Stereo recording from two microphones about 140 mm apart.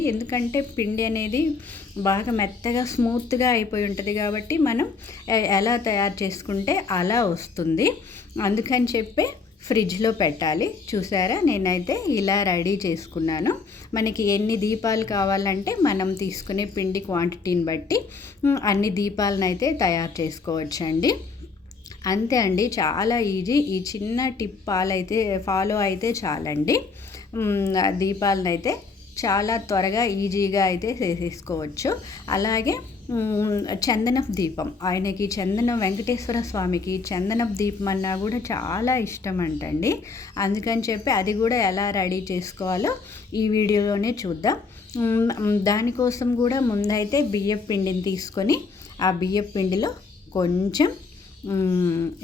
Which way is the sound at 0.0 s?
20° left (ahead or behind).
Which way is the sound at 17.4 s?
25° left (ahead or behind).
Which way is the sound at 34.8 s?
25° left (ahead or behind).